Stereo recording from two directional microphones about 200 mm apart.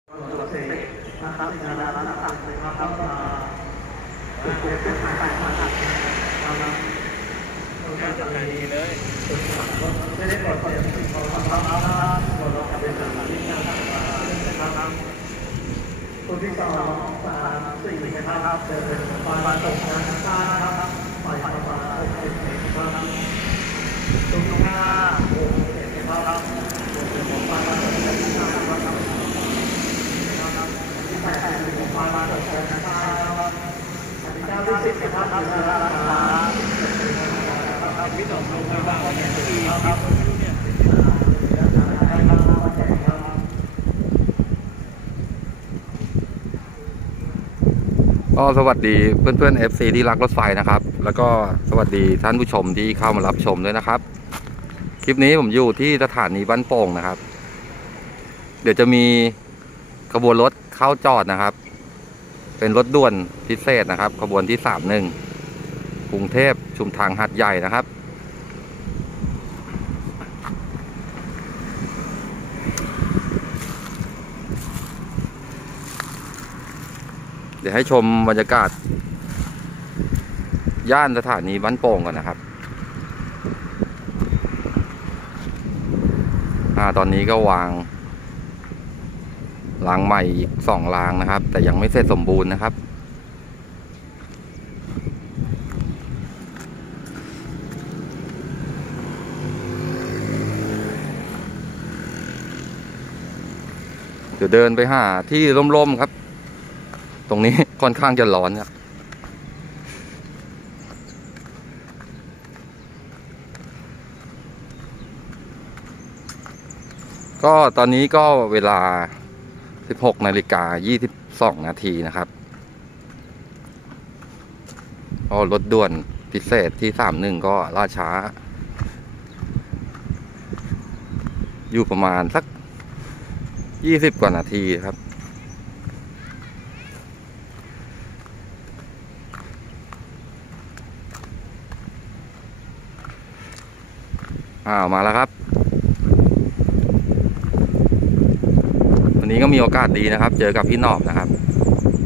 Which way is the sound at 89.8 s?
5° right (ahead or behind).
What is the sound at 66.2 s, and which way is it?
Speech, 10° right (ahead or behind).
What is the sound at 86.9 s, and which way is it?
Speech, 10° right (ahead or behind).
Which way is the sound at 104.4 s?
15° right (ahead or behind).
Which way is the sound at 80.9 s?
10° right (ahead or behind).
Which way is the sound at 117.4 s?
15° right (ahead or behind).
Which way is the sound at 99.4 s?
35° left (ahead or behind).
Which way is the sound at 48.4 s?
15° right (ahead or behind).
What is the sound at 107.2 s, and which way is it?
Speech, 15° right (ahead or behind).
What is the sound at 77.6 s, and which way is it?
Speech, 5° right (ahead or behind).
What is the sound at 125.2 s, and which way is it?
Speech, 20° right (ahead or behind).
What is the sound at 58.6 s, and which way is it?
Speech, 10° right (ahead or behind).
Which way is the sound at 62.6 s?
15° right (ahead or behind).